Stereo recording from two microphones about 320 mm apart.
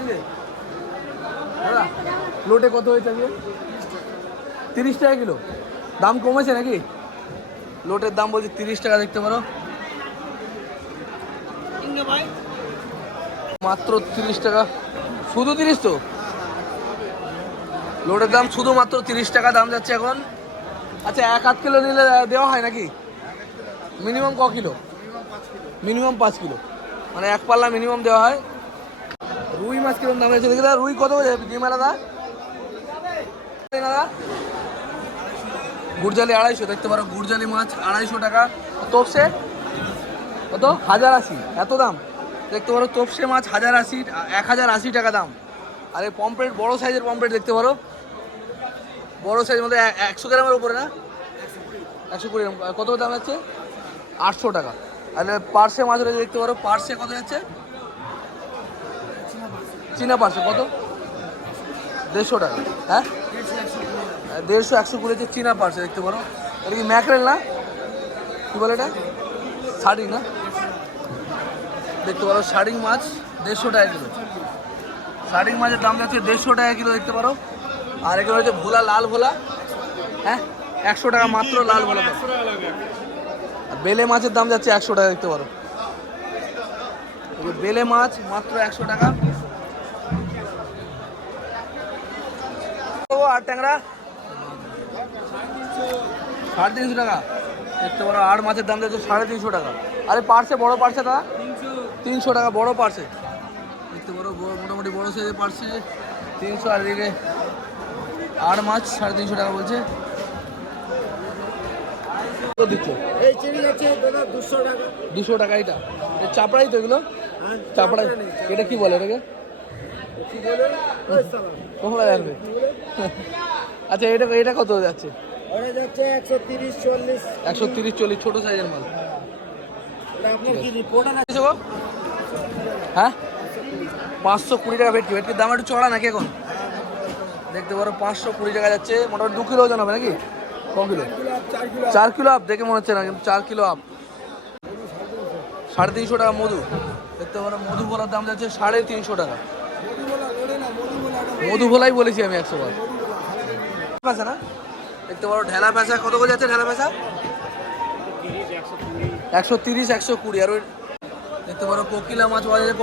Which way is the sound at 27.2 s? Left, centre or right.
Centre.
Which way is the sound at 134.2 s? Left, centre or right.
Centre.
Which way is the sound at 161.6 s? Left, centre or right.
Centre.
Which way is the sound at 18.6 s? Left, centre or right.
Centre.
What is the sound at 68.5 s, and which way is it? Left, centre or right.
Speech, centre.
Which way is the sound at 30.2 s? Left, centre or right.
Right.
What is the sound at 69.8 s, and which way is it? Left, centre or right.
Speech, centre.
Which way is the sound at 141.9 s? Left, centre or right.
Centre.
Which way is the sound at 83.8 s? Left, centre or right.
Centre.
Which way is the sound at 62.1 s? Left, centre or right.
Centre.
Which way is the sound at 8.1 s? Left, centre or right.
Centre.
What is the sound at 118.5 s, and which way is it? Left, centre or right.
A man's voice, centre.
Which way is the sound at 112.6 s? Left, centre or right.
Centre.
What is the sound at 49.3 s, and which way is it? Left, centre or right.
Speech, centre.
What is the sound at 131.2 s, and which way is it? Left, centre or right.
Speech, centre.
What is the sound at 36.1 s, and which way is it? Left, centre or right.
A man's voice, centre.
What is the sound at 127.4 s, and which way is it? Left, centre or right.
A man's voice, centre.